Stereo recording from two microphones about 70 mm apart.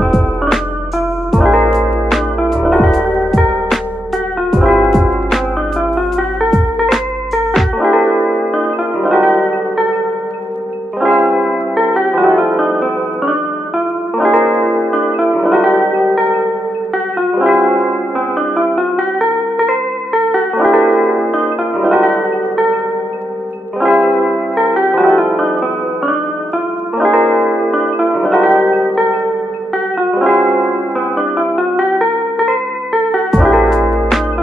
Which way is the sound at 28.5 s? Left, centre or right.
Right.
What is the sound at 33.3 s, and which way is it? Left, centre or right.
Music, centre.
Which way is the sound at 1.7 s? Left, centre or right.
Centre.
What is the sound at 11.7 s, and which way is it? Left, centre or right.
Music, centre.